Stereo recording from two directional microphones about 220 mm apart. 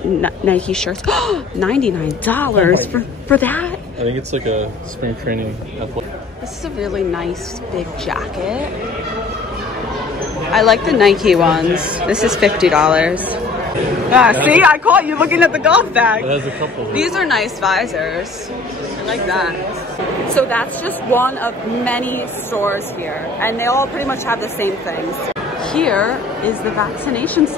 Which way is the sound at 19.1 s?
Centre (ahead or behind).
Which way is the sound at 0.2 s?
5° left (ahead or behind).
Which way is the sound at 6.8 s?
Centre (ahead or behind).